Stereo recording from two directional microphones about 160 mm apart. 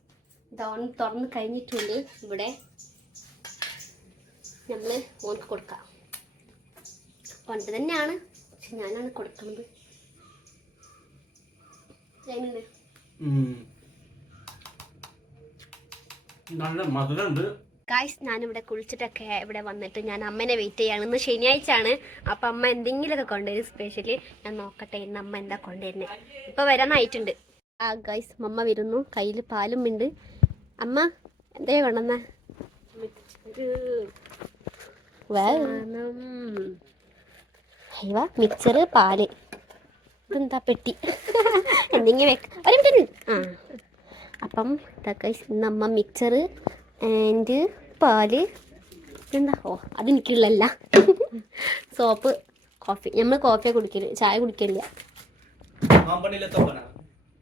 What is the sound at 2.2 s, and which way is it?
Speech, 30° right (ahead or behind).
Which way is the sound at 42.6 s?
30° right (ahead or behind).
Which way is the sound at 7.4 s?
Centre (ahead or behind).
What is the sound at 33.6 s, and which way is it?
Speech, 30° right (ahead or behind).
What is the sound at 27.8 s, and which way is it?
A woman's voice, 20° right (ahead or behind).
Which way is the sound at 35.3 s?
30° right (ahead or behind).